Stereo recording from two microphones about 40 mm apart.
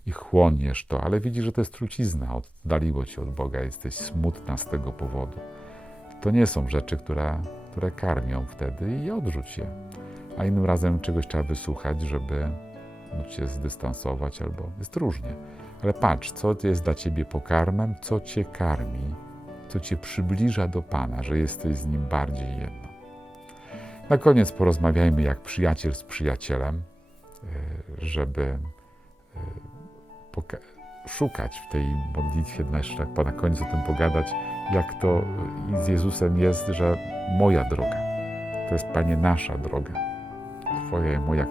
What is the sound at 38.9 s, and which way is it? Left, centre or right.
Speech, left.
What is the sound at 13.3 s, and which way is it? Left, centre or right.
Speech, left.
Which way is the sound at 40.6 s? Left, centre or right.
Left.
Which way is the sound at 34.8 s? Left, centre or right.
Left.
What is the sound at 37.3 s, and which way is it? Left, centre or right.
Speech, centre.